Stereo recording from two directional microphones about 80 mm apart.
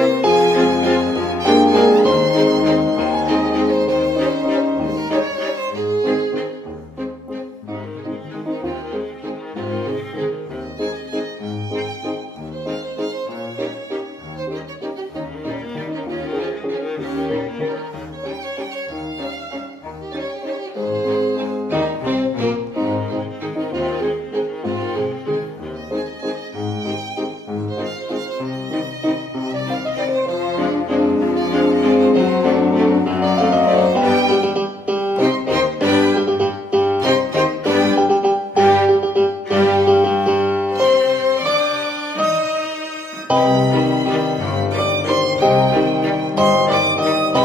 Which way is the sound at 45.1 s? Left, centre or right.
Centre.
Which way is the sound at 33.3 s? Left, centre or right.
Centre.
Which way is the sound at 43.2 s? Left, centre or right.
Centre.